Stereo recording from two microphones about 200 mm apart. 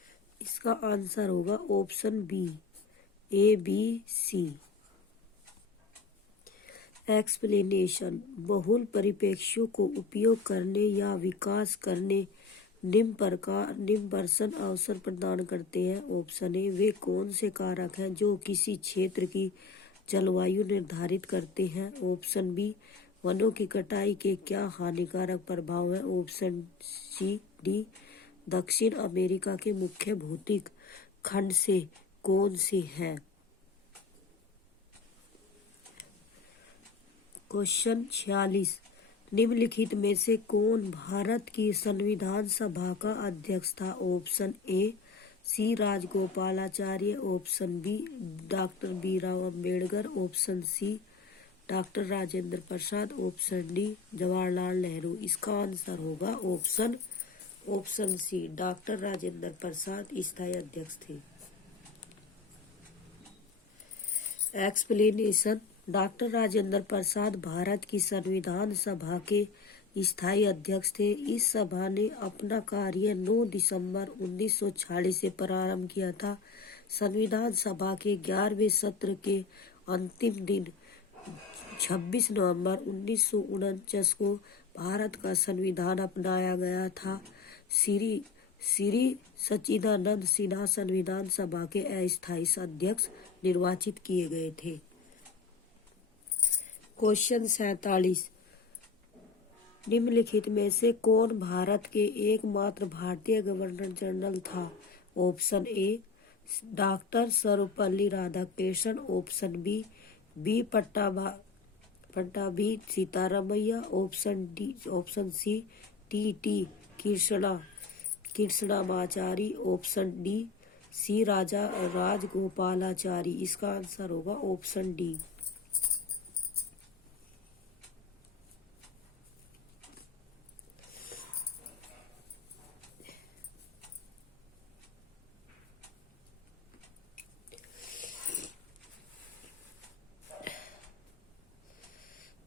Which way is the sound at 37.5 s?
55° left (ahead or behind).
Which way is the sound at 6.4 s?
50° left (ahead or behind).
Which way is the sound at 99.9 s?
55° left (ahead or behind).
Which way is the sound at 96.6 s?
35° left (ahead or behind).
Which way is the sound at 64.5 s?
40° left (ahead or behind).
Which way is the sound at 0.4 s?
50° left (ahead or behind).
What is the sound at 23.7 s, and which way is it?
Speech, 55° left (ahead or behind).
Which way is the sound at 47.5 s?
55° left (ahead or behind).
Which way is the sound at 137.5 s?
45° left (ahead or behind).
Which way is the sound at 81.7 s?
50° left (ahead or behind).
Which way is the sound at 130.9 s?
45° left (ahead or behind).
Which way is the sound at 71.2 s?
55° left (ahead or behind).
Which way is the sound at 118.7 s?
45° left (ahead or behind).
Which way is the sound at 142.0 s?
45° left (ahead or behind).